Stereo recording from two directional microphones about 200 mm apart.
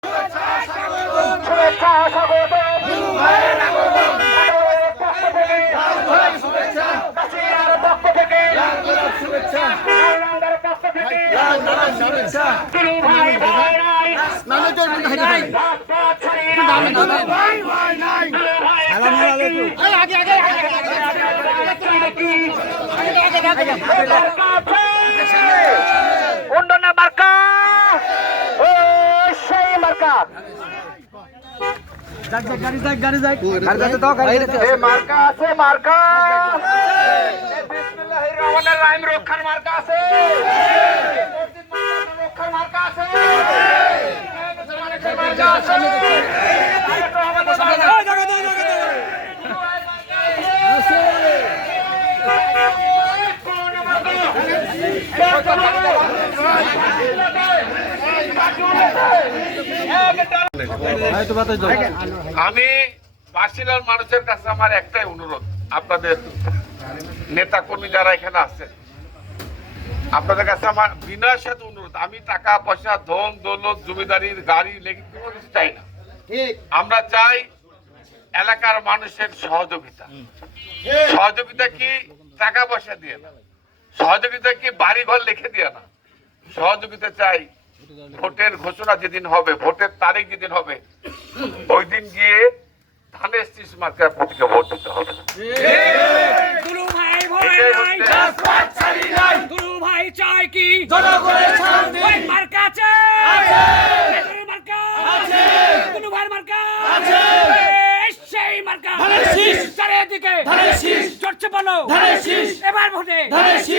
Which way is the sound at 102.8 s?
35° right (ahead or behind).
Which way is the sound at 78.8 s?
5° left (ahead or behind).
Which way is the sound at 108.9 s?
35° right (ahead or behind).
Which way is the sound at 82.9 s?
Centre (ahead or behind).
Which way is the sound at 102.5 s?
45° right (ahead or behind).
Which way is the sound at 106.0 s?
30° right (ahead or behind).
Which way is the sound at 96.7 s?
55° right (ahead or behind).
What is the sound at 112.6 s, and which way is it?
Speech, 15° right (ahead or behind).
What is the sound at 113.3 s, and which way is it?
Battle cry, 30° right (ahead or behind).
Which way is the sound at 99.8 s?
40° right (ahead or behind).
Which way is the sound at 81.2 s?
Centre (ahead or behind).